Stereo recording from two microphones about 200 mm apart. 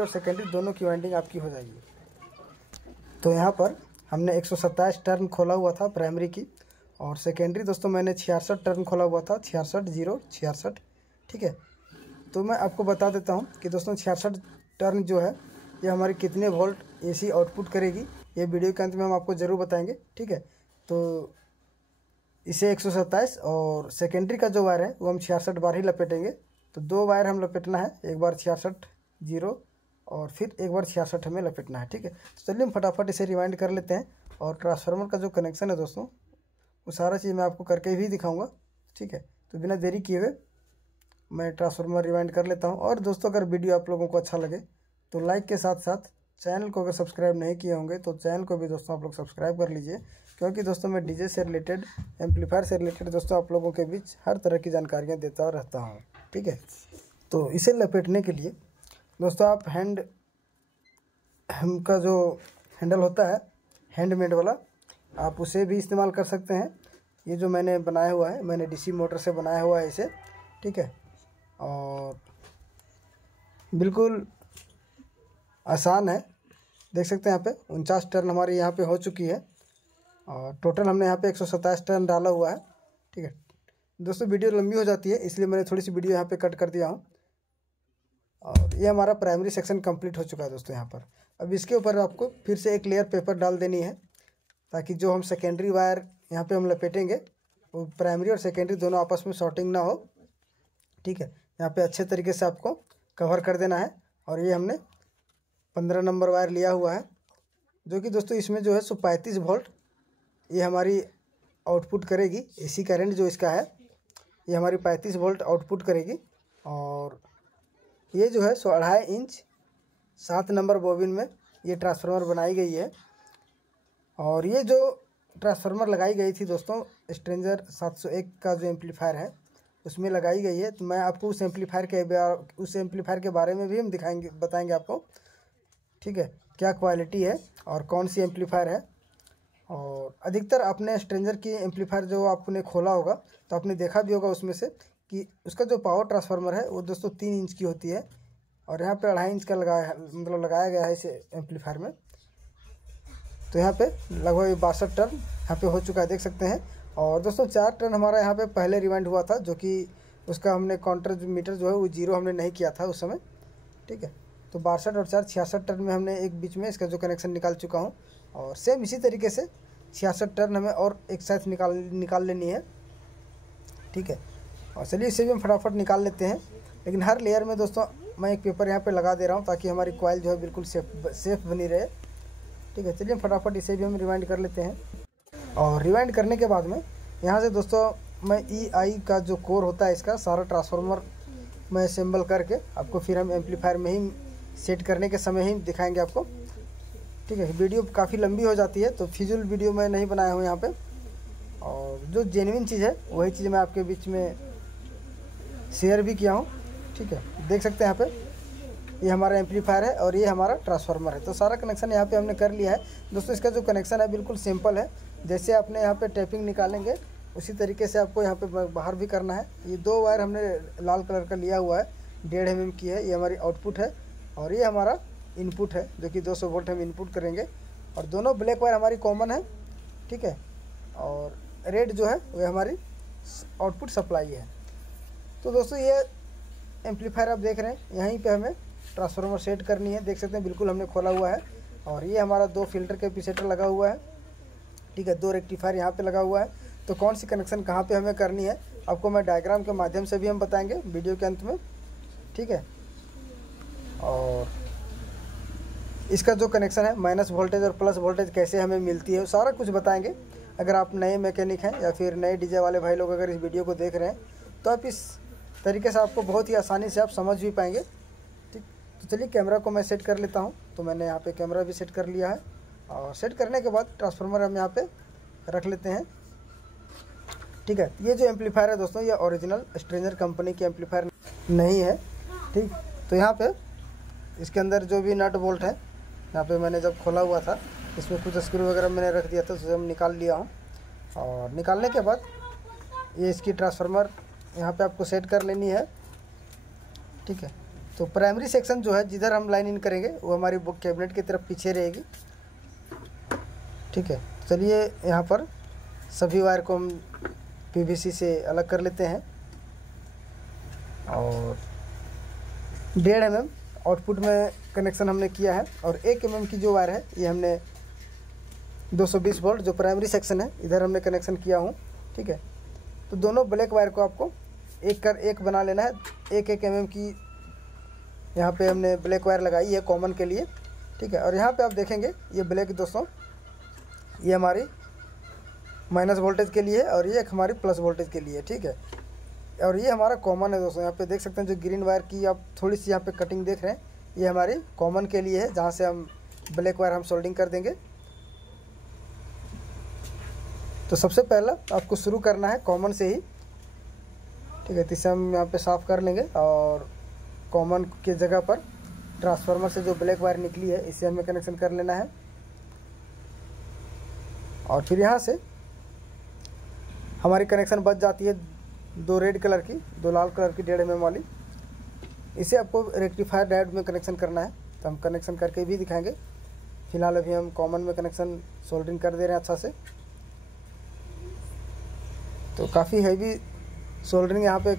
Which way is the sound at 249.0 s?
Centre (ahead or behind).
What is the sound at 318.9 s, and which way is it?
Speech, 5° right (ahead or behind).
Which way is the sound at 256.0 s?
Centre (ahead or behind).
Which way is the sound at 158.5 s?
Centre (ahead or behind).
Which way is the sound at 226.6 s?
5° left (ahead or behind).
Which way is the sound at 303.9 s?
Centre (ahead or behind).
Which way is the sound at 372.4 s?
10° right (ahead or behind).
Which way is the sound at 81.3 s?
Centre (ahead or behind).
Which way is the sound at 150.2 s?
5° right (ahead or behind).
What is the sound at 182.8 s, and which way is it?
Speech, 5° right (ahead or behind).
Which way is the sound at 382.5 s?
5° right (ahead or behind).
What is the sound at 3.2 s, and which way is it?
Speech, 10° right (ahead or behind).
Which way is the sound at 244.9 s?
Centre (ahead or behind).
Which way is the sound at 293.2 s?
Centre (ahead or behind).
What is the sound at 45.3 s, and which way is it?
Speech, 10° right (ahead or behind).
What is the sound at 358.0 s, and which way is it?
Speech, 10° right (ahead or behind).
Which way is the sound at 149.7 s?
10° left (ahead or behind).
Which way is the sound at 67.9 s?
5° right (ahead or behind).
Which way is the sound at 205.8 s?
5° right (ahead or behind).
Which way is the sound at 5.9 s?
5° left (ahead or behind).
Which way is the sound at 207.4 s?
Centre (ahead or behind).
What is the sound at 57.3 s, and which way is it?
Speech, 10° right (ahead or behind).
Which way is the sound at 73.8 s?
5° right (ahead or behind).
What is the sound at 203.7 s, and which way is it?
Speech, 5° right (ahead or behind).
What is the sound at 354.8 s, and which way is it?
Speech, 5° right (ahead or behind).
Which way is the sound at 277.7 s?
5° right (ahead or behind).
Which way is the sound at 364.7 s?
10° right (ahead or behind).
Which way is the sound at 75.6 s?
5° right (ahead or behind).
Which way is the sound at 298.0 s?
Centre (ahead or behind).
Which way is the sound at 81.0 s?
15° left (ahead or behind).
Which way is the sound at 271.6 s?
5° right (ahead or behind).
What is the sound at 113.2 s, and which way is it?
Speech, 5° right (ahead or behind).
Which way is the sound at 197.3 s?
5° right (ahead or behind).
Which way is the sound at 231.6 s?
5° left (ahead or behind).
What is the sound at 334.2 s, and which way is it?
Speech, centre (ahead or behind).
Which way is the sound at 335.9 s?
Centre (ahead or behind).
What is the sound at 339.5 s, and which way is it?
Speech, centre (ahead or behind).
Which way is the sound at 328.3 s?
5° right (ahead or behind).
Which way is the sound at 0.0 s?
10° right (ahead or behind).